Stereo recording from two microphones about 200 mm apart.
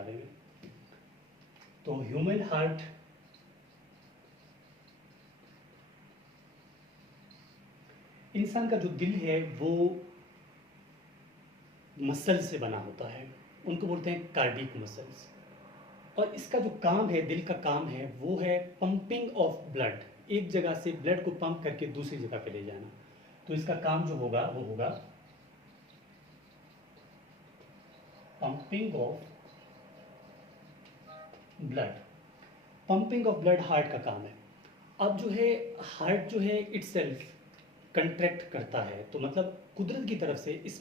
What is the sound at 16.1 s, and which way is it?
Speech, 30° right (ahead or behind).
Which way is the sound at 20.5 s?
25° right (ahead or behind).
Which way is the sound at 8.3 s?
30° right (ahead or behind).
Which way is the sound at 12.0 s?
30° right (ahead or behind).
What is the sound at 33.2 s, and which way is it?
Speech, 30° right (ahead or behind).